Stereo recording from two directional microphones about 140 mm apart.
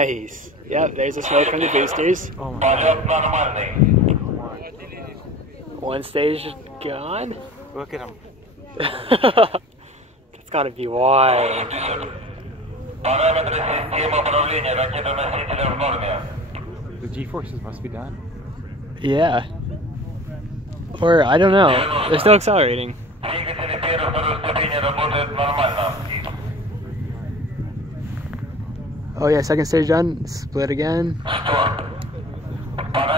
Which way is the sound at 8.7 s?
40° right (ahead or behind).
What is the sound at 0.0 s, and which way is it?
Speech, 65° right (ahead or behind).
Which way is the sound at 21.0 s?
35° right (ahead or behind).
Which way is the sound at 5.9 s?
40° right (ahead or behind).